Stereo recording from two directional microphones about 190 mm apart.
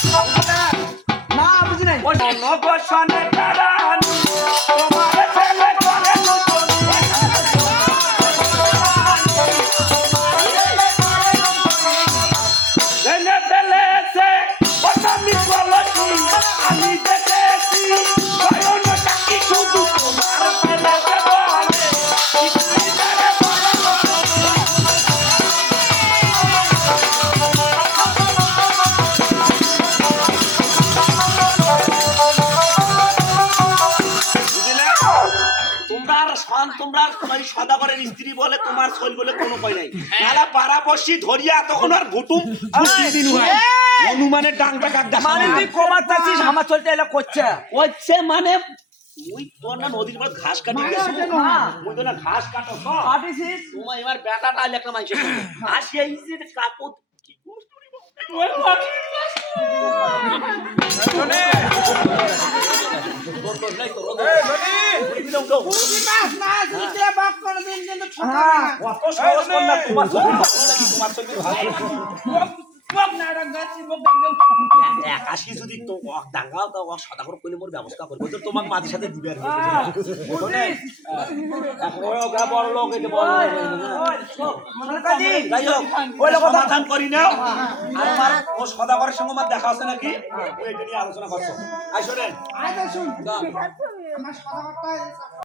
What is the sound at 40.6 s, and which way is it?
Speech, 20° left (ahead or behind).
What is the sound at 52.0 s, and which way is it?
A man's voice, 30° left (ahead or behind).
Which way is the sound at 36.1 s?
15° left (ahead or behind).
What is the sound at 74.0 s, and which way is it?
Speech, 15° right (ahead or behind).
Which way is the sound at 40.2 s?
40° left (ahead or behind).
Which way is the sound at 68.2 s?
Centre (ahead or behind).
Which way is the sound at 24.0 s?
10° left (ahead or behind).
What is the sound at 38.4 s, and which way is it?
A man's voice, 15° left (ahead or behind).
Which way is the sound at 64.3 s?
10° left (ahead or behind).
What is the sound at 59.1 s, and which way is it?
A child's voice, centre (ahead or behind).